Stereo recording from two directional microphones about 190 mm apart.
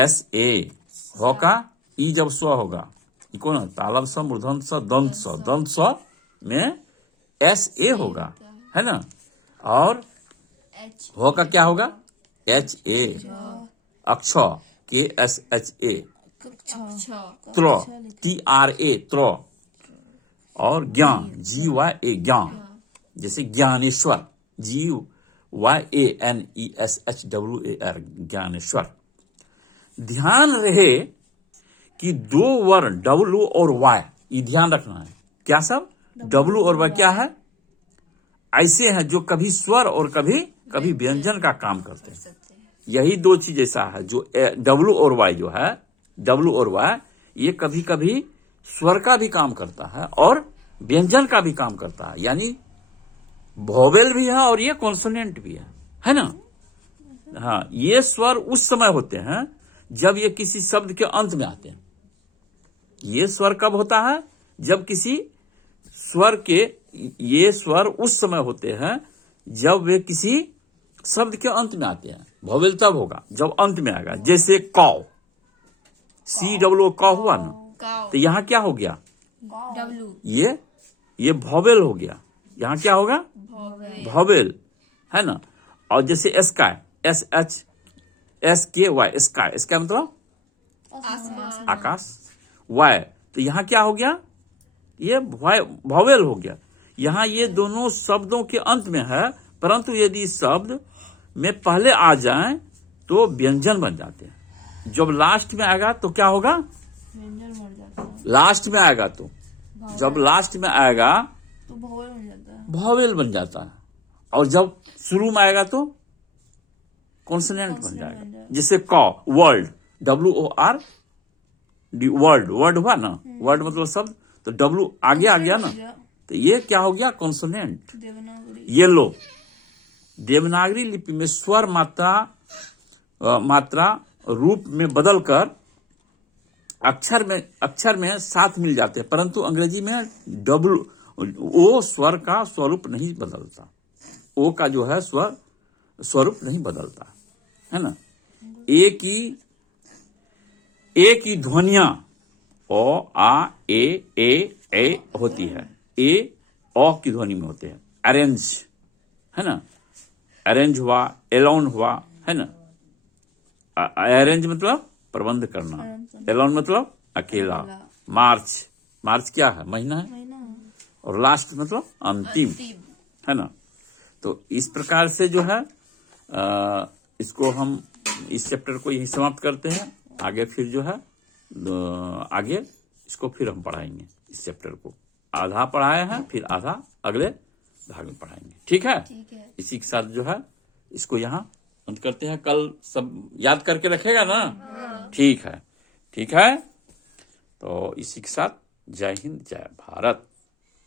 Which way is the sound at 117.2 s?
15° right (ahead or behind).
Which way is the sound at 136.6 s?
15° right (ahead or behind).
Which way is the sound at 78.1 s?
10° right (ahead or behind).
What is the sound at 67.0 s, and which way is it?
Speech, 10° right (ahead or behind).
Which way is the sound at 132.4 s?
30° right (ahead or behind).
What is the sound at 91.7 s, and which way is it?
Speech, 15° right (ahead or behind).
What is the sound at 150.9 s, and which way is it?
Speech, 10° right (ahead or behind).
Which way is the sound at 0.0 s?
20° right (ahead or behind).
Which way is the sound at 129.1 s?
35° right (ahead or behind).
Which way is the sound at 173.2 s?
15° right (ahead or behind).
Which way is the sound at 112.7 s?
20° right (ahead or behind).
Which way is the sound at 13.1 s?
45° right (ahead or behind).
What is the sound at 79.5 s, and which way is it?
A man's voice, 45° right (ahead or behind).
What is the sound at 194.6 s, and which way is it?
Speech, centre (ahead or behind).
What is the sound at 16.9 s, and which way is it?
A woman's voice, 30° right (ahead or behind).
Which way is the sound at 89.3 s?
15° right (ahead or behind).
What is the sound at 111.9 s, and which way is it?
Speech, 45° right (ahead or behind).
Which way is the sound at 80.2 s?
20° right (ahead or behind).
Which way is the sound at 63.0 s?
15° right (ahead or behind).